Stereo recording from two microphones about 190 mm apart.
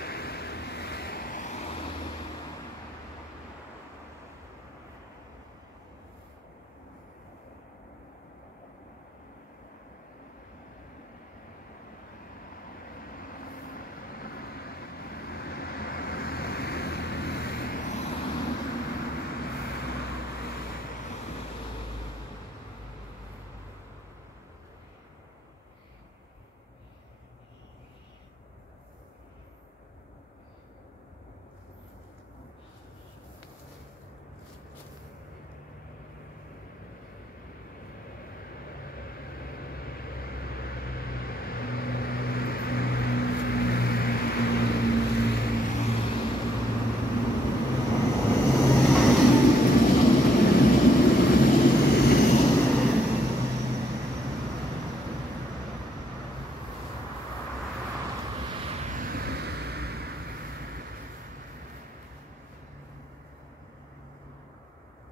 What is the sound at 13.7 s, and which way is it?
Vehicle, 50° left (ahead or behind).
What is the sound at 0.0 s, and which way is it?
Vehicle, 55° left (ahead or behind).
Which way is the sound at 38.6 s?
50° left (ahead or behind).